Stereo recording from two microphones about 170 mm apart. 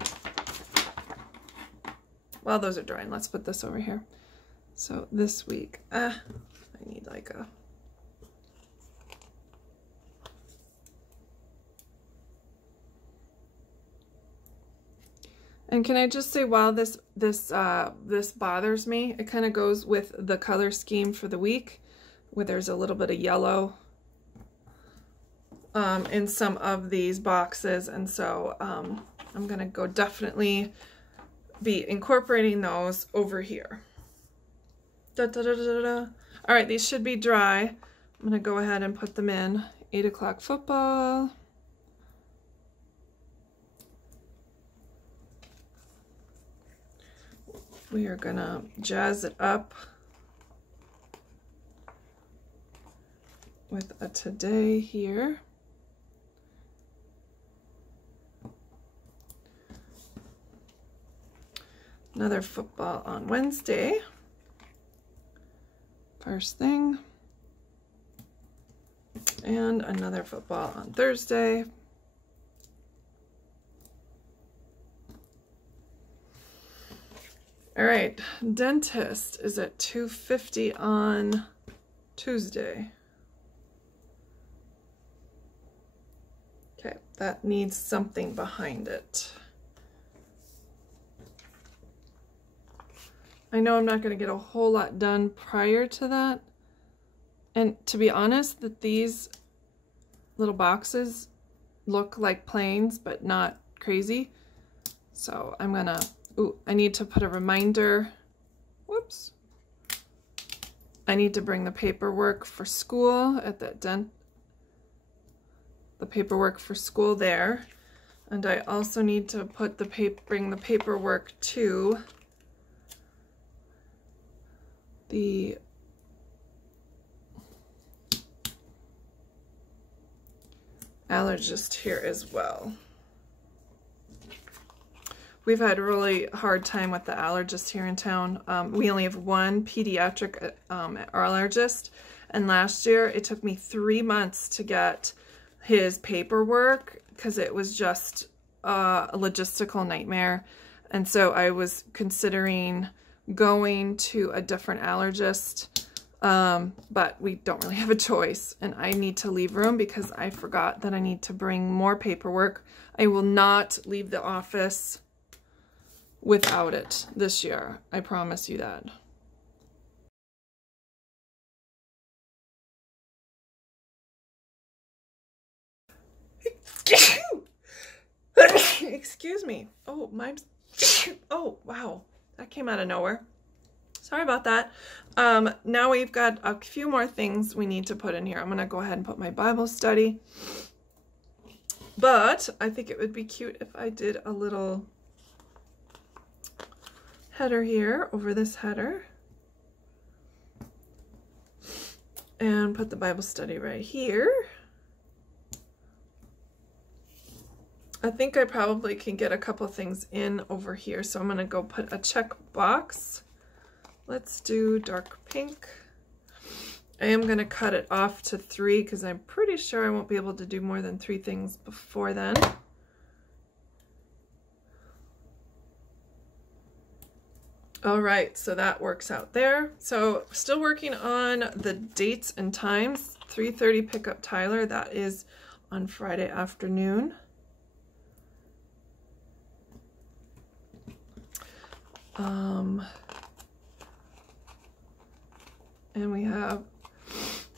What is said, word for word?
While those are drying, let's put this over here. So this week, ah, I need like a, and can I just say, while this, this, uh, this bothers me, it kind of goes with the color scheme for the week, where there's a little bit of yellow um, in some of these boxes. And so um, I'm going to go definitely be incorporating those over here. Da, da, da, da, da. All right, these should be dry. I'm going to go ahead and put them in. eight o'clock football. We are going to jazz it up with a today here. Another football on Wednesday. First thing. And another football on Thursday. All right, dentist is at two fifty on Tuesday. Okay, that needs something behind it. I know I'm not going to get a whole lot done prior to that. And to be honest, that these little boxes look like planes, but not crazy. So I'm going to, ooh, I need to put a reminder. Whoops. I need to bring the paperwork for school at that dent, the paperwork for school there. And I also need to put the paper, bring the paperwork to the allergist here as well. We've had a really hard time with the allergist here in town. Um, we only have one pediatric um, allergist, and last year it took me three months to get his paperwork because it was just uh, a logistical nightmare. And so I was considering going to a different allergist, um, but we don't really have a choice, and I need to leave room because I forgot that I need to bring more paperwork. I will not leave the office without it this year. I promise you that. Excuse me. Oh, my, oh, wow. That came out of nowhere. Sorry about that. Um, now we've got a few more things we need to put in here. I'm going to go ahead and put my Bible study. But I think it would be cute if I did a little header here over this header. And put the Bible study right here. I think I probably can get a couple things in over here, so I'm going to go put a check box. Let's do dark pink. I am going to cut it off to three because I'm pretty sure I won't be able to do more than three things before then. All right, so that works out there. So still working on the dates and times. three thirty pickup Tyler, that is on Friday afternoon. Um, and we have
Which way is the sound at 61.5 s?
5° left (ahead or behind).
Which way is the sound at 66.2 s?
25° left (ahead or behind).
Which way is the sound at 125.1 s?
20° left (ahead or behind).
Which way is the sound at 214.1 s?
10° left (ahead or behind).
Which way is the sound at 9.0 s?
Centre (ahead or behind).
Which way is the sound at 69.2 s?
5° left (ahead or behind).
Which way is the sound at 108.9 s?
20° left (ahead or behind).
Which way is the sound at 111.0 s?
15° left (ahead or behind).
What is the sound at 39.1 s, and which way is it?
Speech, 15° left (ahead or behind).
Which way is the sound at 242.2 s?
Centre (ahead or behind).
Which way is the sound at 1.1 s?
20° right (ahead or behind).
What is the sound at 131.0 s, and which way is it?
Speech, 15° left (ahead or behind).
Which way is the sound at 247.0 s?
5° left (ahead or behind).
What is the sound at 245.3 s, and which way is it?
Shuffling cards, centre (ahead or behind).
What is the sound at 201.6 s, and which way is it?
Snort, 10° right (ahead or behind).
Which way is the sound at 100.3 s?
30° left (ahead or behind).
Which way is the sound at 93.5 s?
10° left (ahead or behind).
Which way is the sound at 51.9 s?
Centre (ahead or behind).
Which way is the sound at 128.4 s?
Centre (ahead or behind).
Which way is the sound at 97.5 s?
30° left (ahead or behind).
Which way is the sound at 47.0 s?
Centre (ahead or behind).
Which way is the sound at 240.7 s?
Centre (ahead or behind).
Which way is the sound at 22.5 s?
35° left (ahead or behind).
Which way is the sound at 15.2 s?
30° left (ahead or behind).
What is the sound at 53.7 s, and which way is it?
Speech, 5° left (ahead or behind).